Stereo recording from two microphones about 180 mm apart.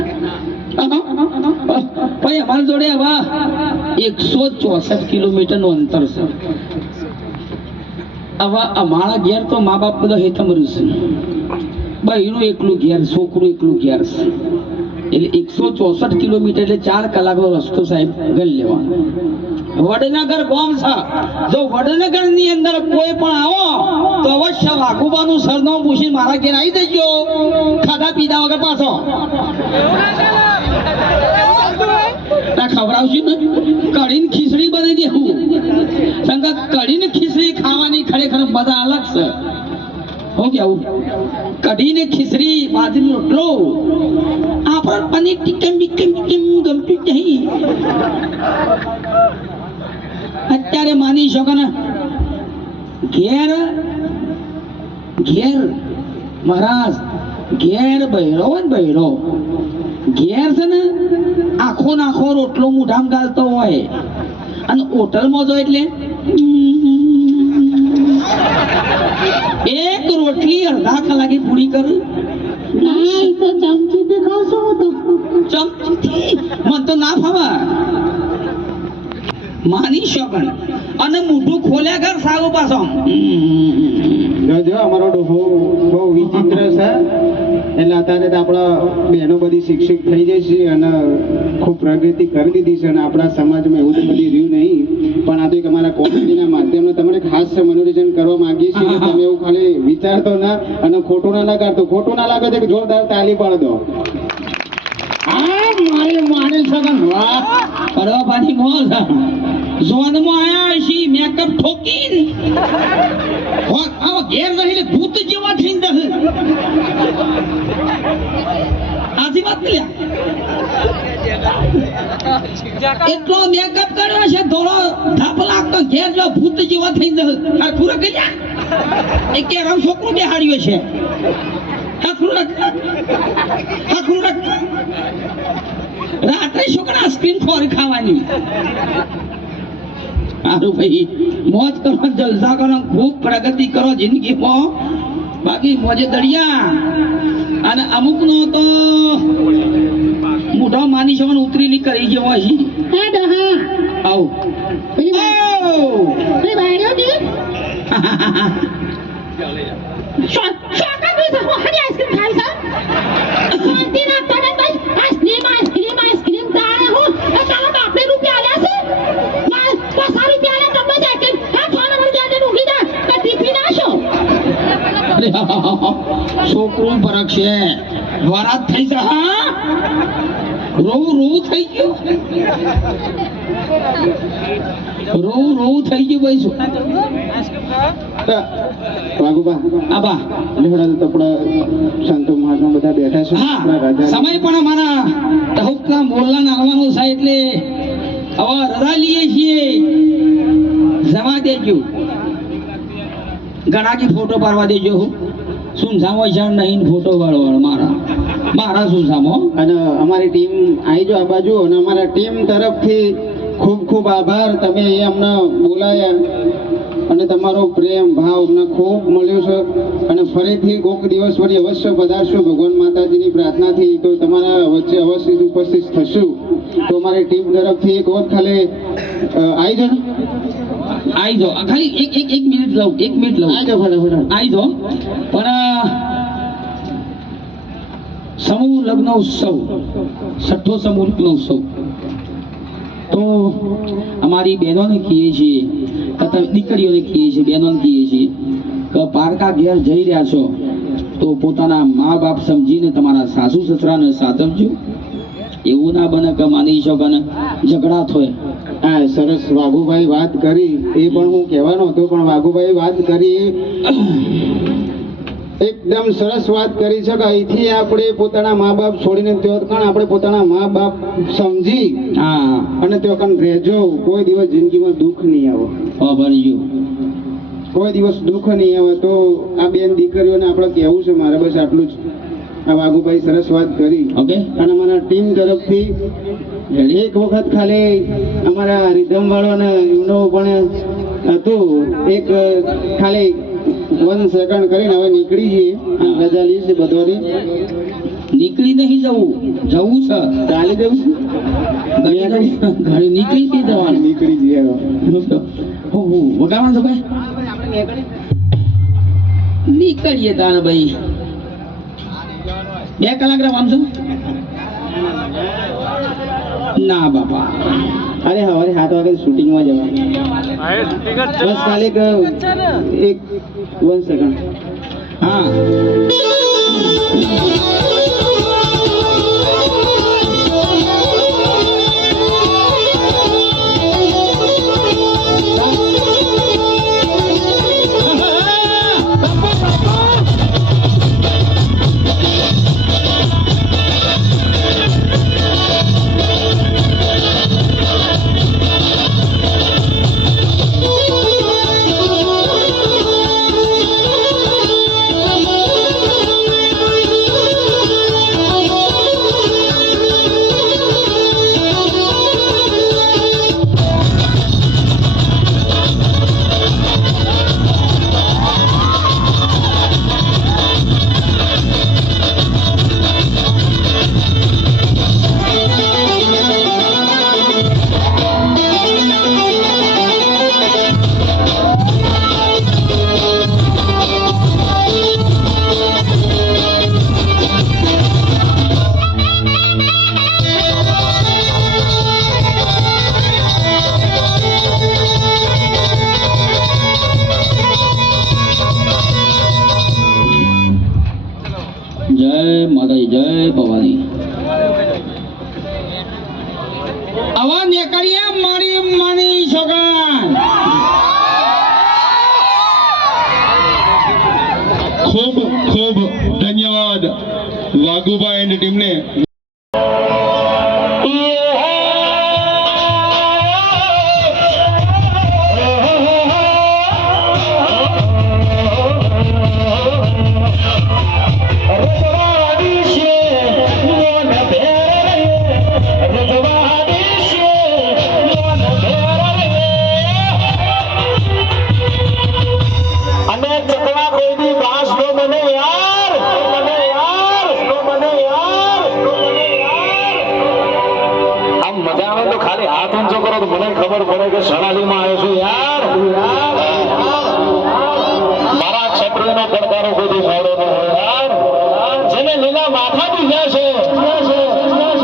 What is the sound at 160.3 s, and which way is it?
A woman's voice, 40° right (ahead or behind).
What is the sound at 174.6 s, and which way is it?
Chatter, 45° right (ahead or behind).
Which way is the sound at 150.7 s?
45° right (ahead or behind).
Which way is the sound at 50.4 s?
35° right (ahead or behind).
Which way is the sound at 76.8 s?
35° right (ahead or behind).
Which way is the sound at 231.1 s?
35° right (ahead or behind).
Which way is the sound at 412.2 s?
55° left (ahead or behind).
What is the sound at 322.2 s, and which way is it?
Speech, 30° left (ahead or behind).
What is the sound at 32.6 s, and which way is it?
Speech, 30° right (ahead or behind).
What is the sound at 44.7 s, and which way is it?
A man's voice, 35° right (ahead or behind).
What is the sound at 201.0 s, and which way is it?
A man's voice, 35° right (ahead or behind).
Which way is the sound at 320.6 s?
15° left (ahead or behind).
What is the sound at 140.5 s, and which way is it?
A man's voice, 40° right (ahead or behind).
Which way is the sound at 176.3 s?
35° right (ahead or behind).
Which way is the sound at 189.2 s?
30° right (ahead or behind).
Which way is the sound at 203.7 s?
35° right (ahead or behind).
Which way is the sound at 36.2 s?
30° right (ahead or behind).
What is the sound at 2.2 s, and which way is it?
A man's voice, 20° right (ahead or behind).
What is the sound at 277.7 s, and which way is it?
Speech, 40° right (ahead or behind).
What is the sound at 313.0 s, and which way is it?
Speech, 45° right (ahead or behind).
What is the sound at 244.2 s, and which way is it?
A man's voice, 45° right (ahead or behind).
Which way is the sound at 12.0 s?
35° right (ahead or behind).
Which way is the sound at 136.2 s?
40° right (ahead or behind).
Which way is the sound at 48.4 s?
90° left.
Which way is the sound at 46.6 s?
35° right (ahead or behind).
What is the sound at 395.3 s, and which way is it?
Music, 40° right (ahead or behind).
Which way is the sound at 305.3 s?
45° right (ahead or behind).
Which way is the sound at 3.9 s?
25° right (ahead or behind).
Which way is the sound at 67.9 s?
70° left (ahead or behind).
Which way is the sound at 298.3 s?
45° right (ahead or behind).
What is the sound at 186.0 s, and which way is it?
A man's voice, 35° right (ahead or behind).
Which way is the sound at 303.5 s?
50° right (ahead or behind).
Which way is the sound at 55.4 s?
35° right (ahead or behind).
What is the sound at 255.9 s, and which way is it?
A man's voice, 40° right (ahead or behind).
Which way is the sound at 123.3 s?
45° right (ahead or behind).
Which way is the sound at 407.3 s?
40° right (ahead or behind).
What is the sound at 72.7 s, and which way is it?
Child singing, 35° right (ahead or behind).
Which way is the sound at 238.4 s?
35° right (ahead or behind).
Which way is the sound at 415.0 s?
35° right (ahead or behind).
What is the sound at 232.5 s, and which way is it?
A man's voice, 35° right (ahead or behind).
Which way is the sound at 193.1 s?
35° right (ahead or behind).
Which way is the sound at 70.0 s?
35° right (ahead or behind).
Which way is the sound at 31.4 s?
45° left (ahead or behind).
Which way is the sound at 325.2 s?
45° right (ahead or behind).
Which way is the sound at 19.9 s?
30° right (ahead or behind).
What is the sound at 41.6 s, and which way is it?
A man's voice, 35° right (ahead or behind).